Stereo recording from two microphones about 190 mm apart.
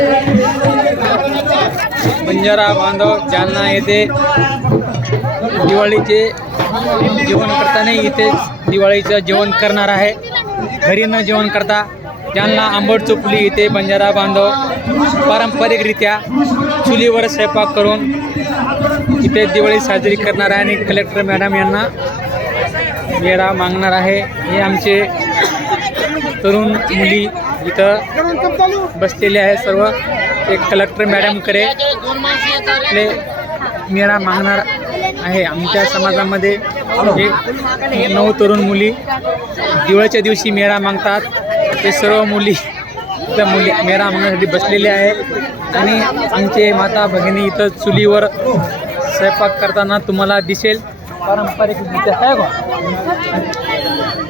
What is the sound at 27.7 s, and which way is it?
A man's voice, centre (ahead or behind).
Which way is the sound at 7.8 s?
5° left (ahead or behind).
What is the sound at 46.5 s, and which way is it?
A man's voice, 10° left (ahead or behind).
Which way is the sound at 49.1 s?
Centre (ahead or behind).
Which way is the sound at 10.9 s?
15° left (ahead or behind).